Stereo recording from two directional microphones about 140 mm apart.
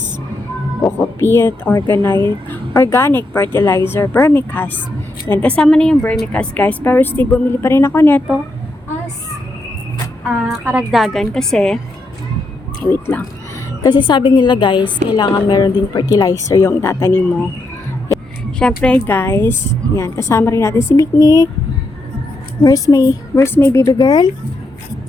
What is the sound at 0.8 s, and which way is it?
Speech, 20° left (ahead or behind).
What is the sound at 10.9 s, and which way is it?
A woman's voice, centre (ahead or behind).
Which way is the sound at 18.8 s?
10° left (ahead or behind).